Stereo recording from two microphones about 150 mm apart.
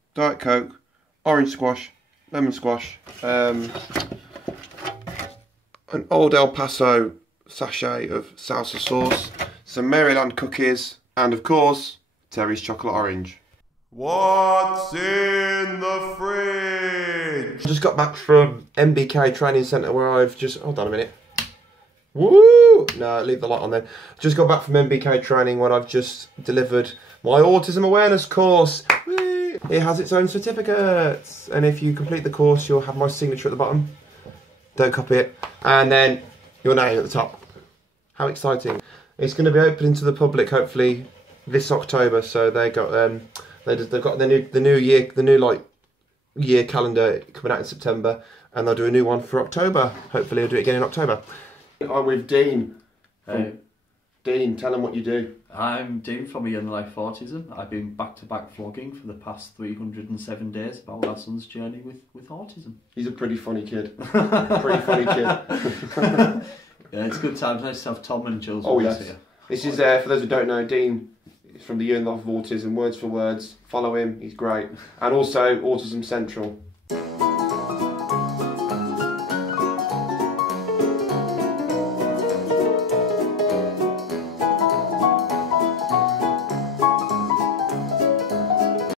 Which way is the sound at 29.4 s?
15° left (ahead or behind).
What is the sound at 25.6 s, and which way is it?
Speech, 10° right (ahead or behind).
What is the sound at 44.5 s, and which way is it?
Speech, centre (ahead or behind).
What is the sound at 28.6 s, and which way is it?
Clapping, 5° left (ahead or behind).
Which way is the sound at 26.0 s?
Centre (ahead or behind).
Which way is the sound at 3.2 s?
15° right (ahead or behind).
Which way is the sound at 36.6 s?
15° left (ahead or behind).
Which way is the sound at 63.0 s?
5° right (ahead or behind).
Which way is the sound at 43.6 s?
5° right (ahead or behind).